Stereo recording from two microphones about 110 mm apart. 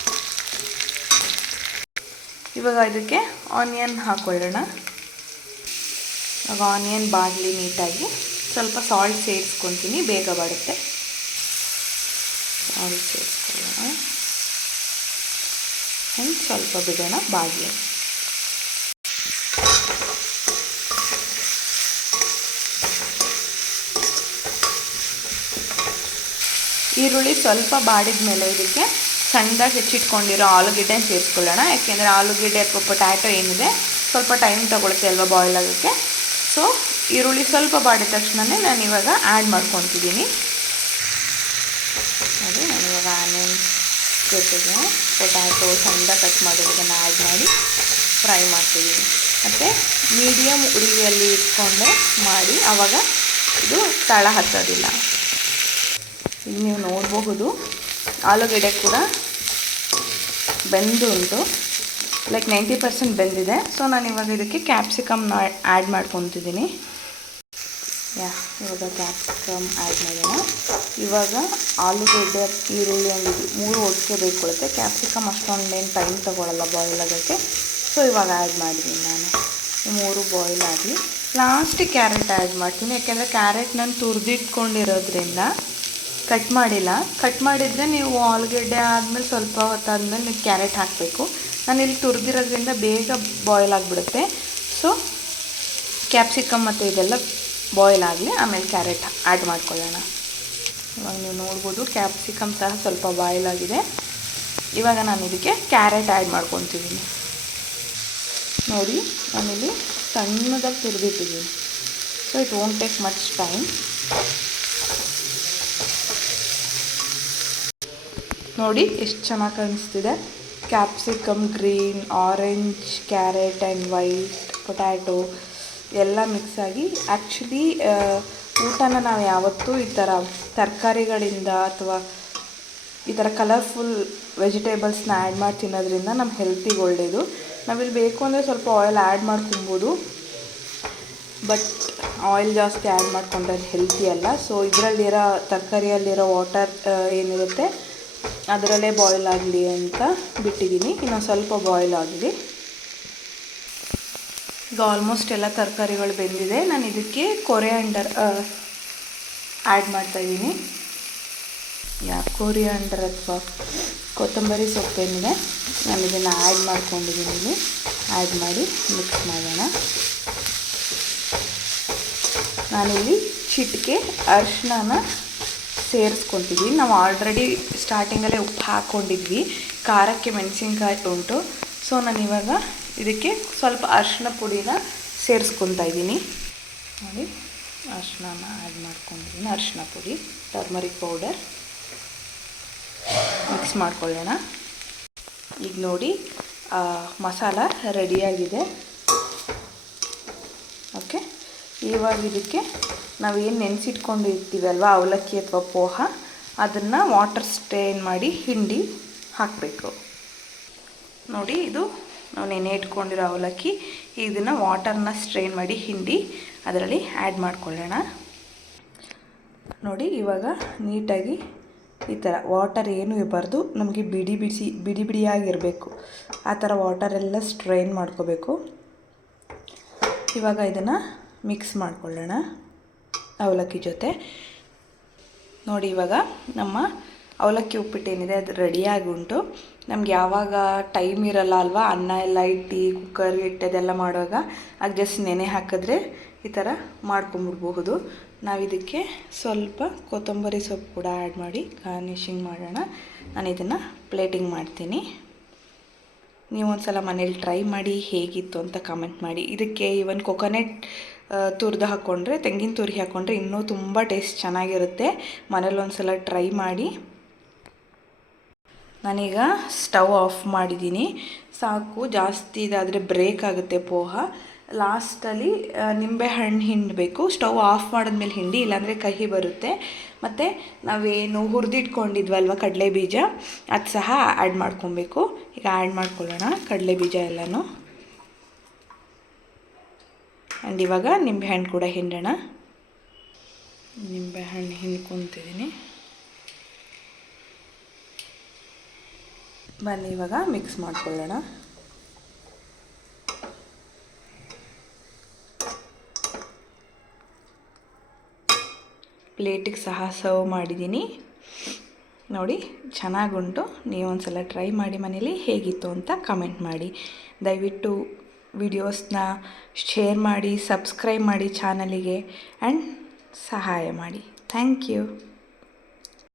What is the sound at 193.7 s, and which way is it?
Speech, 15° left (ahead or behind).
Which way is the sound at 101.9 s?
10° left (ahead or behind).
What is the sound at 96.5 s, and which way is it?
Frying, 20° left (ahead or behind).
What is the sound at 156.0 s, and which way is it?
Speech, 10° right (ahead or behind).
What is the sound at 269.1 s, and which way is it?
A woman's voice, centre (ahead or behind).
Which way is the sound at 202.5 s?
Centre (ahead or behind).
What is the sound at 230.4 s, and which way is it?
A woman's voice, 10° left (ahead or behind).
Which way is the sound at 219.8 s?
5° left (ahead or behind).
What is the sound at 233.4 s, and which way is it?
A woman's voice, 10° left (ahead or behind).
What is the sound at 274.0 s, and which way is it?
Speech, 15° right (ahead or behind).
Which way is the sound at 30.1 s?
20° left (ahead or behind).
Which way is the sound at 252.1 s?
15° right (ahead or behind).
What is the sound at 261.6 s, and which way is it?
A woman's voice, centre (ahead or behind).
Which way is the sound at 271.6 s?
15° right (ahead or behind).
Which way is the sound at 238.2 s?
20° right (ahead or behind).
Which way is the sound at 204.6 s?
Centre (ahead or behind).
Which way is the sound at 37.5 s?
5° left (ahead or behind).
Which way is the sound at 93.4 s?
15° left (ahead or behind).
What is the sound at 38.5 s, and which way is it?
Speech, centre (ahead or behind).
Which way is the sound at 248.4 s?
10° right (ahead or behind).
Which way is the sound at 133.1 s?
5° left (ahead or behind).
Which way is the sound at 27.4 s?
25° left (ahead or behind).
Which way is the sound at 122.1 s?
Centre (ahead or behind).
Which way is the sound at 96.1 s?
5° left (ahead or behind).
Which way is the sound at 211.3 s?
5° left (ahead or behind).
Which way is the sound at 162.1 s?
15° left (ahead or behind).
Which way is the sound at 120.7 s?
5° left (ahead or behind).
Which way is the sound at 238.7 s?
5° right (ahead or behind).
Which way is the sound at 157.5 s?
5° left (ahead or behind).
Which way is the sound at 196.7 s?
10° left (ahead or behind).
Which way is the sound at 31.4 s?
10° left (ahead or behind).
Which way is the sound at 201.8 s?
10° left (ahead or behind).